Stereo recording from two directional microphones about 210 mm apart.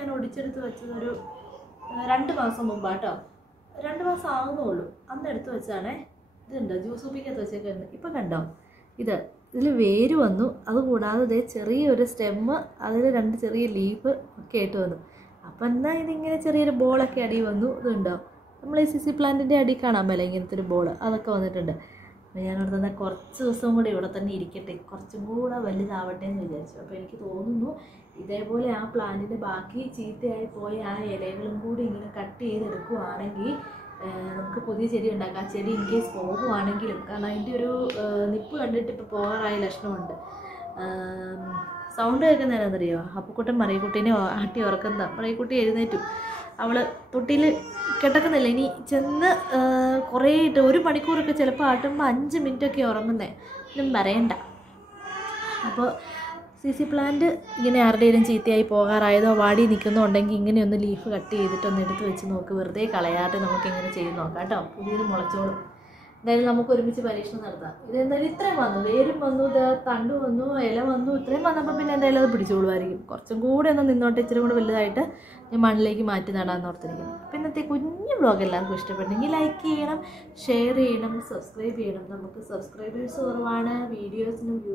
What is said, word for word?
ഞാൻ ഒടിച്ചെടുത്ത് വെച്ചതൊരു രണ്ട് മാസം മുമ്പാട്ടോ, രണ്ട് മാസം ആകുന്നുള്ളൂ. അന്ന് എടുത്ത് വെച്ചാണേ. ഇതുണ്ടോ ജ്യൂസ് കുപ്പിക്കകത്ത് വെച്ചേക്കുന്നത്. ഇപ്പം കണ്ടോ ഇത് ഇതിൽ വേര് വന്നു. അതുകൂടാതെ ഇതേ ചെറിയൊരു സ്റ്റെമ്മ്, അതിൽ രണ്ട് ചെറിയ ലീഫ് ഒക്കെ ആയിട്ട് വന്നു. അപ്പം എന്നാൽ ഇതിങ്ങനെ ചെറിയൊരു ബോളൊക്കെ അടി വന്നു. ഇതുണ്ടോ നമ്മൾ ഈ സിസി പ്ലാന്റിൻ്റെ അടി കാണാൻ മേലെ ഇങ്ങനത്തെ ഒരു ബോൾ അതൊക്കെ വന്നിട്ടുണ്ട്. അപ്പോൾ ഞാനിവിടെ തന്നെ കുറച്ച് ദിവസം കൂടി ഇവിടെ തന്നെ ഇരിക്കട്ടെ, കുറച്ചും കൂടെ വലുതാവട്ടെ എന്ന് വിചാരിച്ചു. അപ്പോൾ എനിക്ക് തോന്നുന്നു ഇതേപോലെ ആ പ്ലാന്റിൻ്റെ ബാക്കി ചീത്തയായി പോയ ആ ഇലകളും കൂടി ഇങ്ങനെ കട്ട് ചെയ്തെടുക്കുകയാണെങ്കിൽ നമുക്ക് പുതിയ ചെടി ഉണ്ടാക്കാം. ആ ചെടി ഇൻ കേസ് പോകുവാണെങ്കിലും, കാരണം അതിൻ്റെ ഒരു നിപ്പ് കണ്ടിട്ട് ഇപ്പോൾ പോകാറായ ലക്ഷണമുണ്ട്. സൗണ്ട് കേൾക്കുന്നതിനെന്നറിയോ, അപ്പുക്കുട്ടൻ മറിയക്കുട്ടീനെ ആട്ടി ഉറക്കുന്ന. മറിയക്കുട്ടി എഴുന്നേറ്റു. അവൾ തൊട്ടിയിൽ കിടക്കുന്നില്ല. ഇനി ചെന്ന് കുറേ ഇട്ട് ഒരു മണിക്കൂറൊക്കെ ചിലപ്പോൾ ആട്ടുമ്പോൾ അഞ്ച് മിനിറ്റൊക്കെ ഉറങ്ങുന്നേ, ഒന്നും പറയണ്ട. അപ്പോൾ സി സി പ്ലാന്റ് ഇങ്ങനെ ആരുടെയും ചീത്തയായി പോകാറായതോ വാടി നിൽക്കുന്നുണ്ടെങ്കിൽ ഇങ്ങനെ ഒന്ന് ലീഫ് കട്ട് ചെയ്തിട്ടൊന്ന് എടുത്ത് വെച്ച് നോക്ക്. വെറുതെ കളയാതെ നമുക്കിങ്ങനെ ചെയ്ത് നോക്കാം കേട്ടോ. പുതിയത് മുളച്ചോളും. എന്തായാലും നമുക്ക് ഒരുമിച്ച് പരീക്ഷണം നടത്താം. ഇതെന്തായാലും ഇത്രയും വന്നു, വേരും വന്നു, ഇത് തണ്ട് വന്നു, ഇല വന്നു. ഇത്രയും വന്നപ്പോൾ പിന്നെ എന്തായാലും അത് പിടിച്ചോളുമായിരിക്കും. കുറച്ചും കൂടെ ഒന്ന് നിന്നോട്ട് ഇച്ചിരി കൂടെ വലുതായിട്ട് ഞാൻ മണ്ണിലേക്ക് മാറ്റി നടാമെന്ന് ഓർത്തിരിക്കുന്നു. അപ്പോൾ ഇന്നത്തെ കുഞ്ഞു വ്ളോഗ് എല്ലാവർക്കും ഇഷ്ടപ്പെട്ടെങ്കിൽ ലൈക്ക് ചെയ്യണം, ഷെയർ ചെയ്യണം, സബ്സ്ക്രൈബ് ചെയ്യണം. നമുക്ക് സബ്സ്ക്രൈബേഴ്സ് കുറവാണ്, വീഡിയോസിനും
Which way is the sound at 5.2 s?
Centre (ahead or behind).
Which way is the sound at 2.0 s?
Centre (ahead or behind).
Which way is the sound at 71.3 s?
5° right (ahead or behind).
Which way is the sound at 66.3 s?
Centre (ahead or behind).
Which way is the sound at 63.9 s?
Centre (ahead or behind).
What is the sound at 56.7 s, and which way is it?
A child's voice, 5° left (ahead or behind).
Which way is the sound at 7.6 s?
5° right (ahead or behind).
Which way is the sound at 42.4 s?
Centre (ahead or behind).